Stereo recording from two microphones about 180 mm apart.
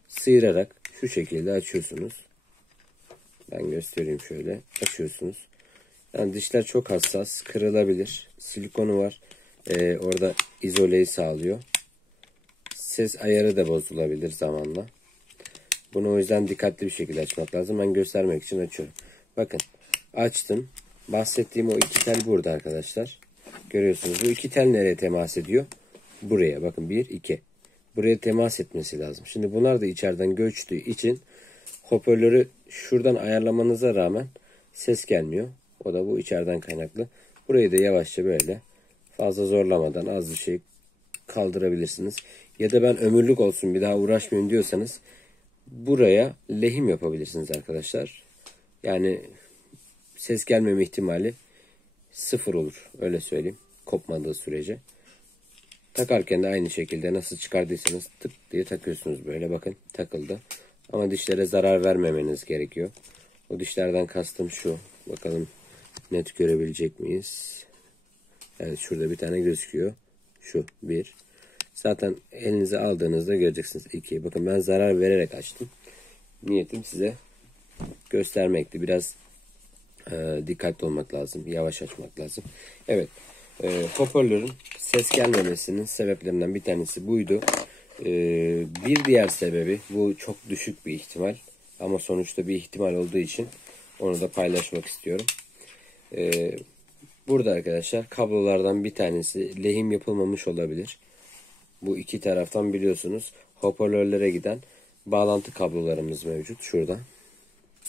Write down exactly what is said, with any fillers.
sıyırarak şu şekilde açıyorsunuz. Ben göstereyim, şöyle açıyorsunuz. Yani dişler çok hassas, kırılabilir. Silikonu var. Ee, orada izoleyi sağlıyor. Ses ayarı da bozulabilir zamanla. Bunu o yüzden dikkatli bir şekilde açmak lazım. Ben göstermek için açıyorum. Bakın açtım. Bahsettiğim o iki tel burada arkadaşlar. Görüyorsunuz. Bu iki tel nereye temas ediyor? Buraya. Bakın bir, iki. Buraya temas etmesi lazım. Şimdi bunlar da içeriden göçtüğü için hoparlörü şuradan ayarlamanıza rağmen ses gelmiyor. O da bu içeriden kaynaklı. Burayı da yavaşça böyle fazla zorlamadan az bir şey kaldırabilirsiniz. Ya da ben ömürlük olsun bir daha uğraşmayayım diyorsanız buraya lehim yapabilirsiniz arkadaşlar. Yani ses gelmeme ihtimali sıfır olur. Öyle söyleyeyim. Kopmadığı sürece. Takarken de aynı şekilde nasıl çıkardıysanız tık diye takıyorsunuz böyle. Bakın takıldı. Ama dişlere zarar vermemeniz gerekiyor. O dişlerden kastım şu. Bakalım net görebilecek miyiz? Evet, şurada bir tane gözüküyor. Şu bir. Zaten elinize aldığınızda göreceksiniz. iki. Bakın ben zarar vererek açtım. Niyetim size göstermekti. Biraz e, dikkatli olmak lazım. Yavaş açmak lazım. Evet. E, hoparlörün ses gelmemesinin sebeplerinden bir tanesi buydu. E, bir diğer sebebi, bu çok düşük bir ihtimal. Ama sonuçta bir ihtimal olduğu için onu da paylaşmak istiyorum. E, burada arkadaşlar kablolardan bir tanesi lehim yapılmamış olabilir. Bu iki taraftan biliyorsunuz hoparlörlere giden bağlantı kablolarımız mevcut. Şurada.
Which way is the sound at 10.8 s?
10° right (ahead or behind).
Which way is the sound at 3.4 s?
10° right (ahead or behind).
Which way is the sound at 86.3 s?
10° right (ahead or behind).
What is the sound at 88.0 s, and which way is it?
Speech, 5° right (ahead or behind).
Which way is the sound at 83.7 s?
10° left (ahead or behind).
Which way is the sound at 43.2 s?
10° right (ahead or behind).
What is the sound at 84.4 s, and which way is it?
Speech, 10° left (ahead or behind).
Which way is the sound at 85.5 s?
10° right (ahead or behind).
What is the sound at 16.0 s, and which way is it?
Speech, 15° right (ahead or behind).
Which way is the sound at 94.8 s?
10° right (ahead or behind).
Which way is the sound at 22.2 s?
15° right (ahead or behind).